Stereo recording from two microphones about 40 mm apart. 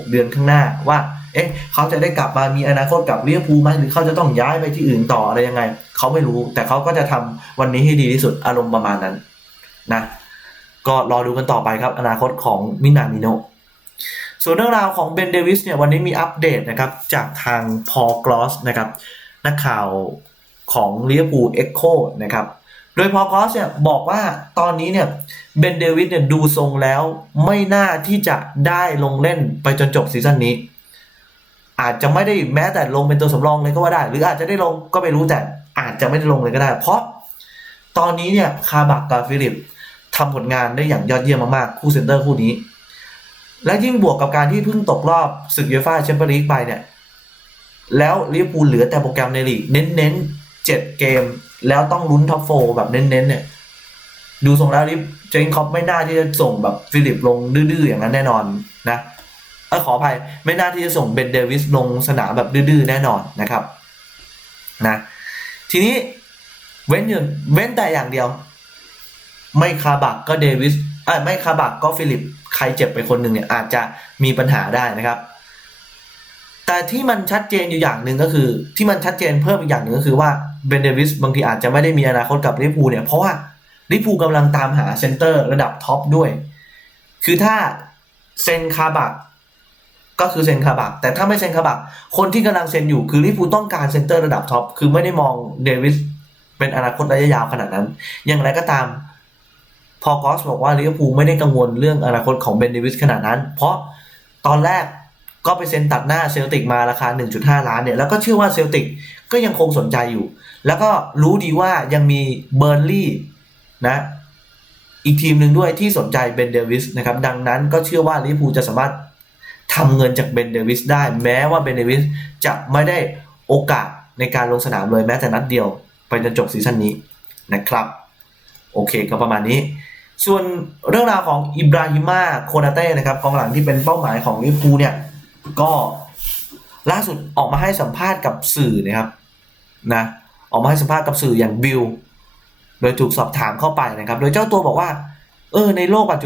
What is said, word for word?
เดือนข้างหน้าว่าเอ๊ะเขาจะได้กลับมามีอนาคตกับลิเวอร์พูลไหมหรือเขาจะต้องย้ายไปที่อื่นต่ออะไรยังไงเขาไม่รู้แต่เขาก็จะทำวันนี้ให้ดีที่สุดอารมณ์ประมาณนั้นนะก็รอดูกันต่อไปครับอนาคตของมินามิโนะส่วนเรื่องราวของเบนเดวิสเนี่ยวันนี้มีอัปเดตนะครับจากทางพอลกลอสนะครับนักข่าวของลิเวอร์พูลเอ็กโคนะครับโดยพอลกลอสเนี่ยบอกว่าตอนนี้เนี่ยเบนเดวิสเนี่ยดูทรงแล้วไม่น่าที่จะได้ลงเล่นไปจนจบซีซั่นนี้อาจจะไม่ได้แม้แต่ลงเป็นตัวสำรองเลยก็ว่าได้หรืออาจจะได้ลงก็ไม่รู้แต่อาจจะไม่ได้ลงเลยก็ได้เพราะตอนนี้เนี่ยคาบักกับฟิลิปทำผลงานได้อย่างยอดเยี่ยมมากๆคู่เซนเตอร์คู่นี้และยิ่งบวกกับการที่เพิ่งตกรอบศึกยูฟ่าแชมเปี้ยนลีกไปเนี่ยแล้วลิเวอร์พูลเหลือแต่โปรแกรมในลีกเน้นๆเจ็ดเกมแล้วต้องลุ้นท็อปโฟร์แบบเน้นๆเนี่ยดูทรงแล้วลิเจนคอปไม่น่าที่จะส่งแบบฟิลิปลงดื้อๆอย่างนั้นแน่นอนนะเออขออภัยไม่น่าที่จะส่งเบนเดวิสลงสนามแบบดื้อๆแน่นอนนะครับนะทีนี้เว้นอยู่เว้นแต่อย่างเดียวไม่คาบักก็เดวิสเอ้ยไม่คาบักก็ฟิลิปใครเจ็บไปคนหนึ่งเนี่ยอาจจะมีปัญหาได้นะครับแต่ที่มันชัดเจนอยู่อย่างหนึ่งก็คือที่มันชัดเจนเพิ่มอีกอย่างหนึ่งก็คือว่าเบนเดวิสบางทีอาจจะไม่ได้มีอนาคตกับลิเวอร์พูลเนี่ยเพราะว่าลิเวอร์พูลกำลังตามหาเซนเตอร์ระดับท็อปด้วยคือถ้าเซนคาบักก็คือเซนคาบักแต่ถ้าไม่เซนคาบักคนที่กำลังเซนอยู่คือลิเวอร์พูลต้องการเซนเตอร์ระดับท็อปคือไม่ได้มองเดวิสเป็นอนาคตระยะยาวขนาดนั้นอย่างไรก็ตามพอลกอสบอกว่าลิเวอร์พูลไม่ได้กังวลเรื่องอนาคตของเบนเดวิสขนาดนั้นเพราะตอนแรกก็ไปเซ็นตัดหน้าเซลติกมาราคา หนึ่งจุดห้า ล้านเนี่ยแล้วก็เชื่อว่าเซลติกก็ยังคงสนใจอยู่แล้วก็รู้ดีว่ายังมีเบอร์นลี่นะอีกทีมหนึ่งด้วยที่สนใจเบนเดวิสนะครับดังนั้นก็เชื่อว่าลิเวอร์พูลจะสามารถทำเงินจากเบนเดวิสได้แม้ว่าเบนเดวิสจะไม่ได้โอกาสในการลงสนามเลยแม้แต่นัดเดียวไปจนจบซีซั่นนี้นะครับโอเคก็ประมาณนี้ส่วนเรื่องราวของอิบราฮิมาโคนาเต้นะครับกองหลังที่เป็นเป้าหมายของลิเวอร์พูลเนี่ยก็ล่าสุดออกมาให้สัมภาษณ์กับสื่อนะครับนะออกมาให้สัมภาษณ์กับสื่ออย่างบิลโดยถูกสอบถามเข้าไปนะครับโดยเจ้าตัวบอกว่าเออในโลกปัจจุบัน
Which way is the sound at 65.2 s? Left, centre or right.
Centre.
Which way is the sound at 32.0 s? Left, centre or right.
Centre.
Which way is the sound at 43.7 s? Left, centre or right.
Centre.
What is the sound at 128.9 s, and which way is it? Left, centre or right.
Speech, centre.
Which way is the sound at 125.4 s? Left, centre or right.
Centre.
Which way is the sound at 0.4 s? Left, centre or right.
Centre.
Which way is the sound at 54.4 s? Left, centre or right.
Centre.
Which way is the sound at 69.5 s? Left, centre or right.
Centre.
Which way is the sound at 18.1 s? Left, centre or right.
Centre.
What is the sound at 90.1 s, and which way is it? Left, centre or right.
Speech, centre.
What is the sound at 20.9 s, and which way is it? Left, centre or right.
Speech, centre.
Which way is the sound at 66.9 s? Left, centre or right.
Centre.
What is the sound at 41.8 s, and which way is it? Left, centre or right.
Speech, centre.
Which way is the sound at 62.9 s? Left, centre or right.
Centre.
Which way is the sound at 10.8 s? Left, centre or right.
Centre.